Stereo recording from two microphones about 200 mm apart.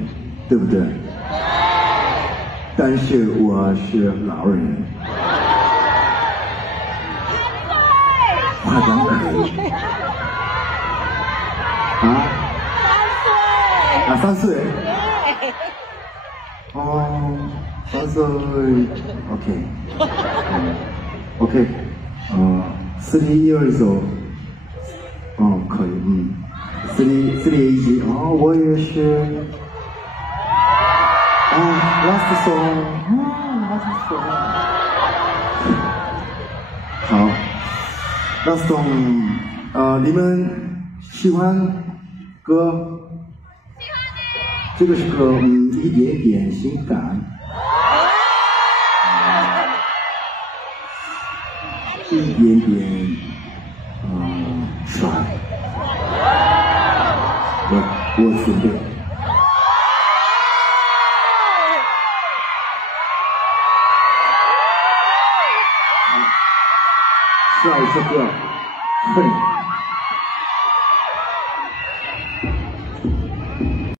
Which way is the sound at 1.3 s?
Centre (ahead or behind).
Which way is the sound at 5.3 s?
Centre (ahead or behind).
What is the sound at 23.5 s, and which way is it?
Speech, centre (ahead or behind).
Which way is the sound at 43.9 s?
50° left (ahead or behind).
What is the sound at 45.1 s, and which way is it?
Music, 20° right (ahead or behind).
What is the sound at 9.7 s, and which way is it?
Chatter, centre (ahead or behind).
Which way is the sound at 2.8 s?
15° right (ahead or behind).